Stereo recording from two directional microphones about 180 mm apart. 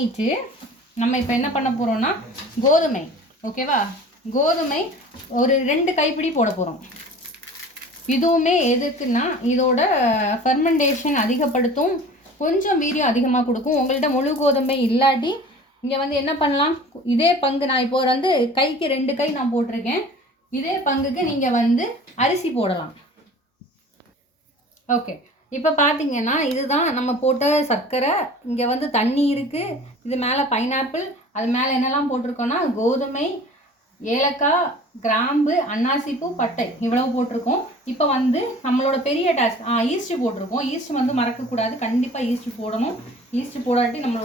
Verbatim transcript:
நம்ம இப்போ என்ன பண்ண போகிறோம்னா கோதுமை, ஓகேவா, கோதுமை ஒரு ரெண்டு கைப்பிடி போட போகிறோம். இதுவுமே எதுக்குன்னா இதோட ஃபெர்மெண்டேஷன் அதிகப்படுத்தும், கொஞ்சம் வீரியம் அதிகமாக கொடுக்கும். உங்கள்கிட்ட முழு கோதுமை இல்லாட்டி இங்கே வந்து என்ன பண்ணலாம், இதே பங்கு நான் இப்போ வந்து கைக்கு ரெண்டு கை நான் போட்டிருக்கேன், இதே பங்குக்கு நீங்கள் வந்து அரிசி போடலாம். ஓகே, இப்போ பார்த்தீங்கன்னா இதுதான் நம்ம போட்ட சர்க்கரை. இங்கே வந்து தண்ணி இருக்குது, இது மேலே பைனாப்பிள், அது மேலே என்னெல்லாம் போட்டிருக்கோன்னா கோதுமை, ஏலக்காய், கிராம்பு, அன்னாசிப்பூ, பட்டை, இவ்வளவு போட்டிருக்கோம். இப்போ வந்து நம்மளோட பெரிய டாஸ்க் ஈஸ்ட் போட்டிருக்கோம். ஈஸ்ட் வந்து மறக்கக்கூடாது, கண்டிப்பாக ஈஸ்ட் போடணும். ஈஸ்ட் போடாட்டி நம்மளோட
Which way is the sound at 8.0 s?
40° left (ahead or behind).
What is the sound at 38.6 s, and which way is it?
A woman's voice, 40° left (ahead or behind).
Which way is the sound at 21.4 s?
45° left (ahead or behind).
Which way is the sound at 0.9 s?
40° left (ahead or behind).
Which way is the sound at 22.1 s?
35° left (ahead or behind).